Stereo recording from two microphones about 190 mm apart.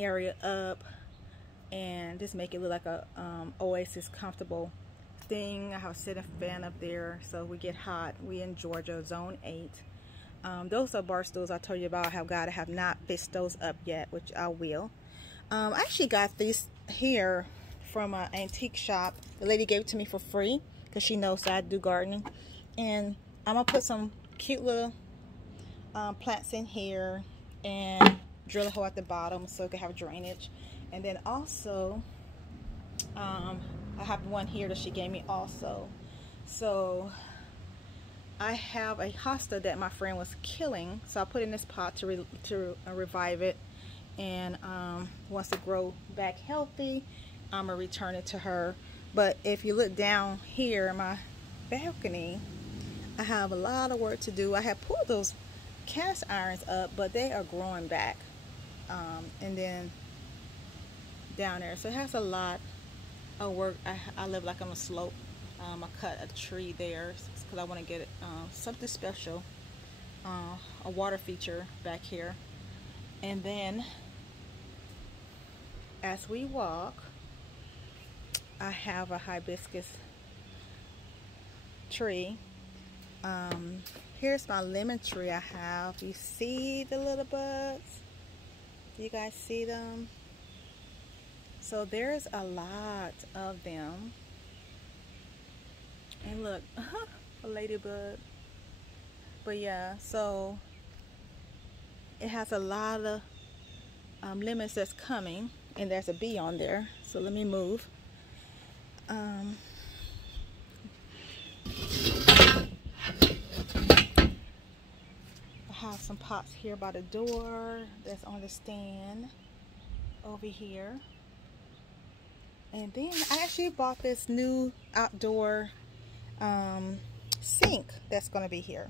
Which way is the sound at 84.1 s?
15° left (ahead or behind).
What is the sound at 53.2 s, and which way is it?
Speech, 20° left (ahead or behind).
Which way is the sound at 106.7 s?
80° left.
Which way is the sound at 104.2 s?
5° left (ahead or behind).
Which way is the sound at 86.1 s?
15° left (ahead or behind).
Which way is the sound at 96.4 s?
5° right (ahead or behind).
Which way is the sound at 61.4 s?
10° left (ahead or behind).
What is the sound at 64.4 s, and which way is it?
Speech, 5° left (ahead or behind).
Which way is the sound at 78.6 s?
10° left (ahead or behind).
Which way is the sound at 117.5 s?
5° left (ahead or behind).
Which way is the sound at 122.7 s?
20° left (ahead or behind).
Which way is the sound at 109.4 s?
15° left (ahead or behind).